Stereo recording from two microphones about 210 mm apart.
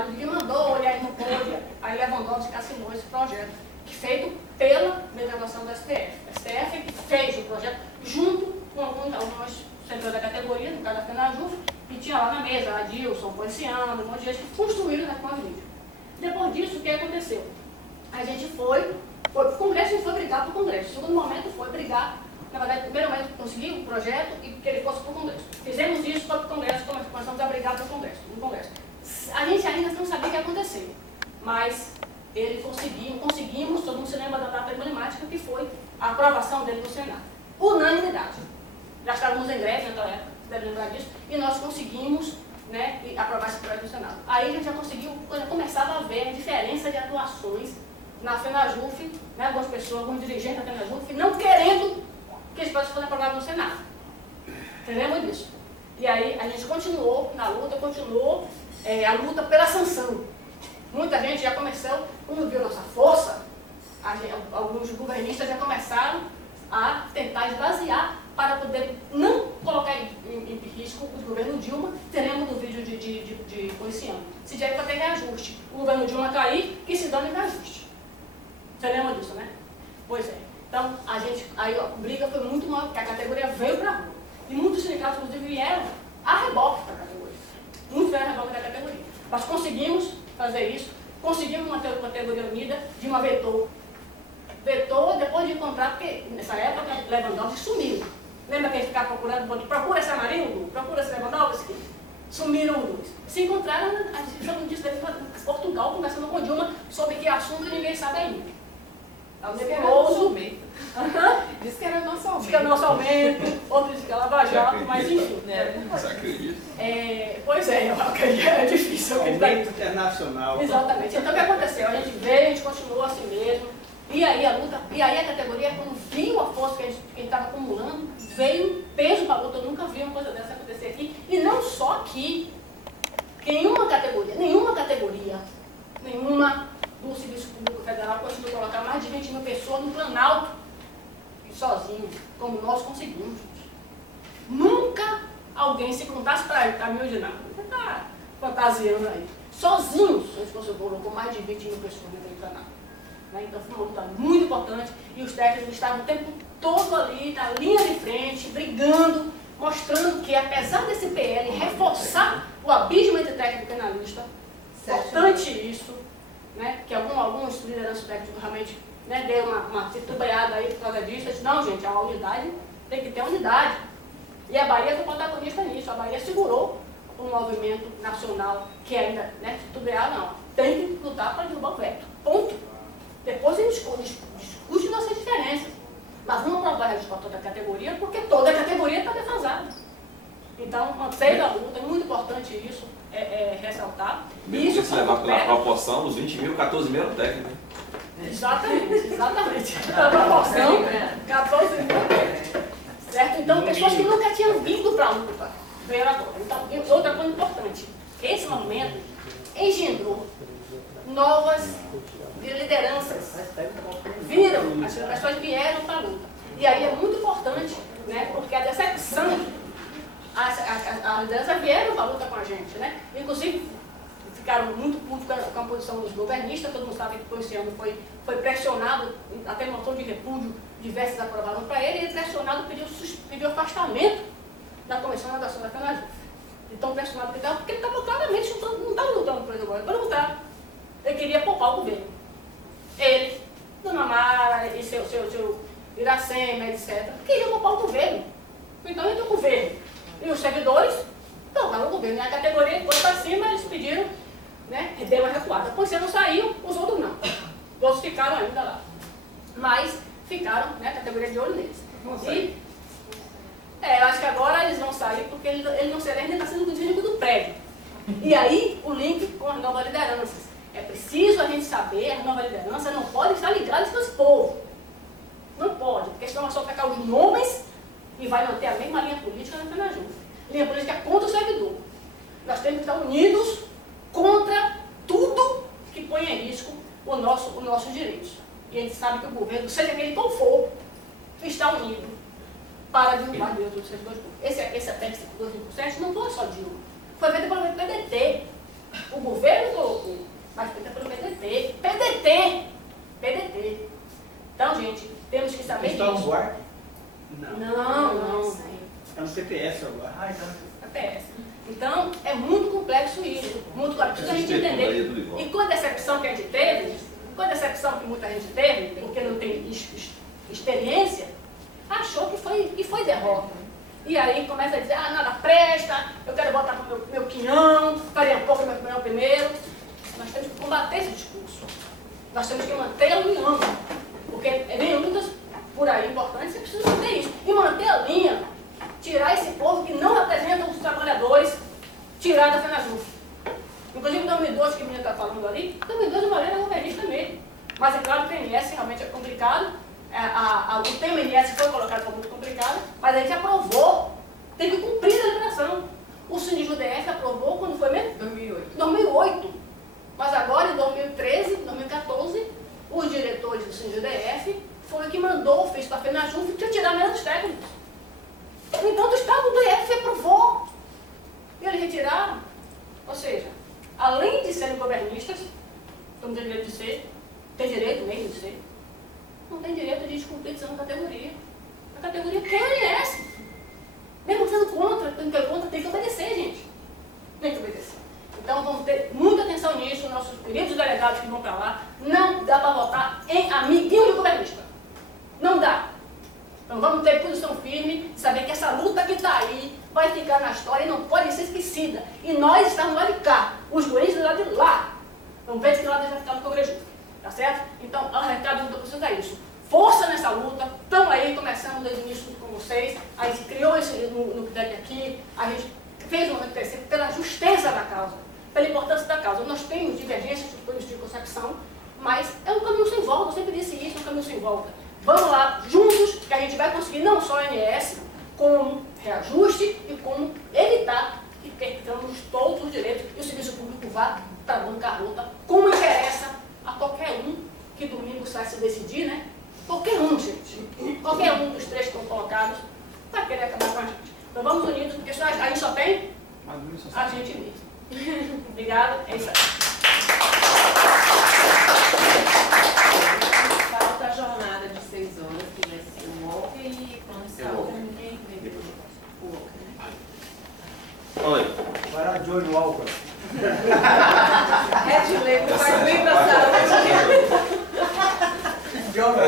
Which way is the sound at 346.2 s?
5° right (ahead or behind).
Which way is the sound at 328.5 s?
15° right (ahead or behind).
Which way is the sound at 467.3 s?
15° right (ahead or behind).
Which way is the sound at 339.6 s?
25° right (ahead or behind).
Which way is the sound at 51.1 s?
5° right (ahead or behind).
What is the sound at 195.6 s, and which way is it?
A man's voice, 30° right (ahead or behind).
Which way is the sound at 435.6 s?
5° right (ahead or behind).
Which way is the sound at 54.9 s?
5° right (ahead or behind).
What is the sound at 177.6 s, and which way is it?
Speech, 5° right (ahead or behind).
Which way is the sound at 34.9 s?
10° right (ahead or behind).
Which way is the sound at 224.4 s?
5° right (ahead or behind).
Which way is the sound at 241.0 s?
5° right (ahead or behind).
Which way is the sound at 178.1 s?
20° right (ahead or behind).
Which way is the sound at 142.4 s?
20° right (ahead or behind).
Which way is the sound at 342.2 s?
5° right (ahead or behind).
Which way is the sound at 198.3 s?
5° right (ahead or behind).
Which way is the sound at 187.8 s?
5° right (ahead or behind).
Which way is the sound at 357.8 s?
5° right (ahead or behind).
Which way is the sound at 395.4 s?
5° right (ahead or behind).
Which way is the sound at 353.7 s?
20° right (ahead or behind).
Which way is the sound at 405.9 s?
5° right (ahead or behind).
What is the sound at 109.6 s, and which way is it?
A woman's voice, 10° right (ahead or behind).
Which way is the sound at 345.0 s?
20° right (ahead or behind).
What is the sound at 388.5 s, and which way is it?
A woman's voice, 5° right (ahead or behind).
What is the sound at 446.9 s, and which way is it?
A woman's voice, 5° right (ahead or behind).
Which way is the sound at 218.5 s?
5° right (ahead or behind).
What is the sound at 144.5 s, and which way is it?
A woman's voice, 5° right (ahead or behind).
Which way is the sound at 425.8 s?
5° right (ahead or behind).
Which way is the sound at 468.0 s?
15° right (ahead or behind).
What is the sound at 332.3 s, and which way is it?
A woman's voice, 5° right (ahead or behind).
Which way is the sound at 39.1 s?
5° right (ahead or behind).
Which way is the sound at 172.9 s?
5° right (ahead or behind).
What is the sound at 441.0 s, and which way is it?
A woman's voice, 5° right (ahead or behind).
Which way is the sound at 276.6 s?
5° right (ahead or behind).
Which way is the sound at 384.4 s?
20° right (ahead or behind).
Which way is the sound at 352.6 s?
Centre (ahead or behind).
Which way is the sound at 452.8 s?
15° right (ahead or behind).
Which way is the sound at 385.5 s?
15° right (ahead or behind).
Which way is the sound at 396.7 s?
5° right (ahead or behind).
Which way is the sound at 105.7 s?
25° right (ahead or behind).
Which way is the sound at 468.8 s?
15° right (ahead or behind).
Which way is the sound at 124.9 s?
5° right (ahead or behind).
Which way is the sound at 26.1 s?
15° right (ahead or behind).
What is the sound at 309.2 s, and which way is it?
Speech, 10° right (ahead or behind).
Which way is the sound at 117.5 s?
5° right (ahead or behind).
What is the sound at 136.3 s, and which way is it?
Speech, 5° right (ahead or behind).